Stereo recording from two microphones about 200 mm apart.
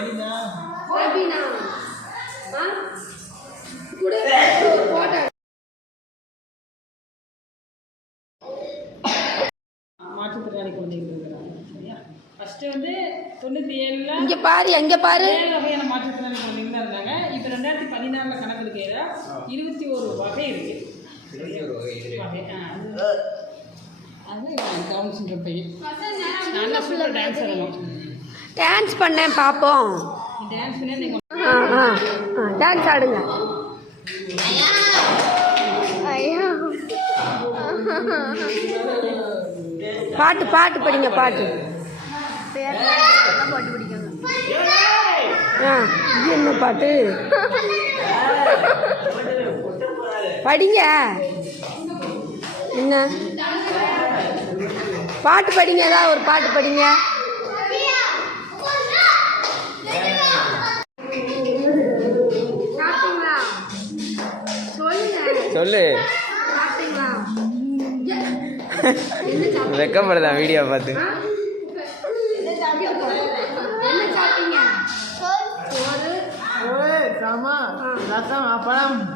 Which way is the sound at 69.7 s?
5° right (ahead or behind).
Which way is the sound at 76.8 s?
20° right (ahead or behind).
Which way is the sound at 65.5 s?
20° right (ahead or behind).